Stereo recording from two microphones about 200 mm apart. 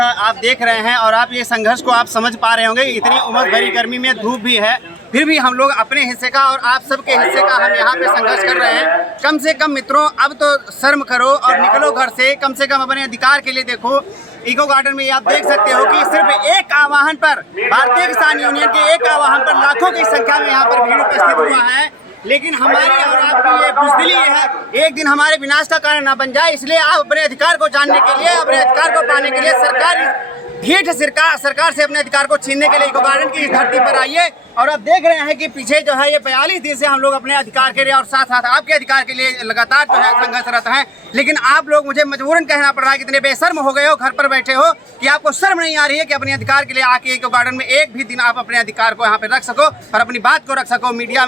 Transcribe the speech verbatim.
आप देख रहे हैं और आप ये संघर्ष को आप समझ पा रहे होंगे। इतनी उमस भरी गर्मी में धूप भी है, फिर भी हम लोग अपने हिस्से का और आप सबके हिस्से का हम यहाँ पे संघर्ष कर रहे हैं। कम से कम मित्रों, अब तो शर्म करो और निकलो घर से, कम से कम अपने अधिकार के लिए देखो। इको गार्डन में आप देख सकते हो कि सिर्फ एक आह्वान पर, भारतीय किसान यूनियन के एक आह्वान पर लाखों की संख्या में यहाँ पर भीड़ उपस्थित हुआ है। लेकिन हमारी और आपकी ये बुज़दिली है एक दिन हमारे विनाश का कारण ना बन जाए, इसलिए आप अपने अधिकार को जानने के लिए, अपने अधिकार को पाने के लिए सरकार ढीठ सरकार सरकार से अपने अधिकार को छीनने के लिए इको गार्डन की इस धरती पर आइए। और आप देख रहे हैं कि पीछे जो है ये बयालीस दिन से हम लोग अपने अधिकार के लिए और साथ साथ आपके अधिकार के लिए लगातार जो है संघर्षरत हैं। लेकिन आप लोग, मुझे मजबूरन कहना पड़ रहा है कि इतने बेशर्म हो गए हो, घर पर बैठे हो, कि आपको शर्म नहीं आ रही है कि अपने अधिकार के लिए आके इको गार्डन में एक भी दिन आप अपने अधिकार को यहाँ पे रख सको और अपनी बात को रख सको। मीडिया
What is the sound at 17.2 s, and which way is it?
A man's voice, centre (ahead or behind).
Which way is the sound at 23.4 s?
20° right (ahead or behind).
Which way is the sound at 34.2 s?
Centre (ahead or behind).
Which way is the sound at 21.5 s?
55° right (ahead or behind).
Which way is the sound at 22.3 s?
30° right (ahead or behind).